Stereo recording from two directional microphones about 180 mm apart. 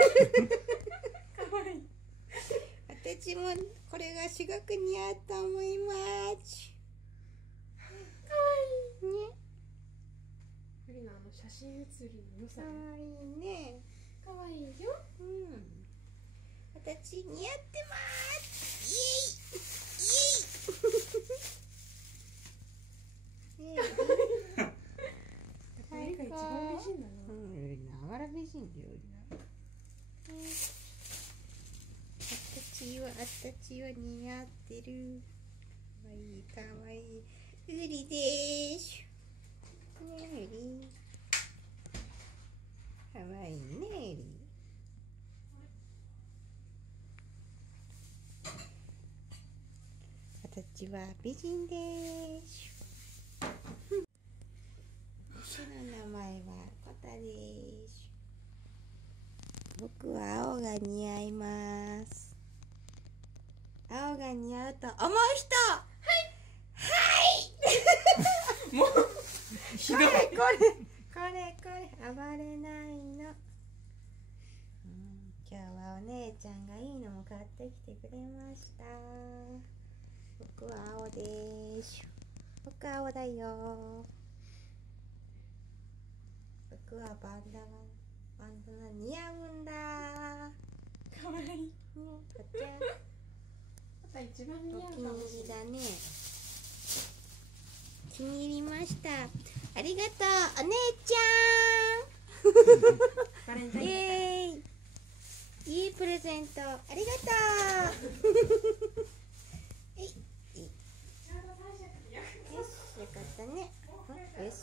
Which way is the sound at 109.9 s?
15° right (ahead or behind).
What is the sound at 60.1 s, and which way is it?
Speech, 20° right (ahead or behind).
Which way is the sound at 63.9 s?
15° right (ahead or behind).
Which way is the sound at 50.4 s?
10° right (ahead or behind).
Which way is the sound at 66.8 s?
15° right (ahead or behind).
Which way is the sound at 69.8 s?
5° left (ahead or behind).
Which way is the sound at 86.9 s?
15° right (ahead or behind).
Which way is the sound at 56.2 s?
15° right (ahead or behind).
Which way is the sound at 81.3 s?
20° right (ahead or behind).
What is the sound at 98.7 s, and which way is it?
A child's voice, 35° right (ahead or behind).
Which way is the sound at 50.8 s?
10° right (ahead or behind).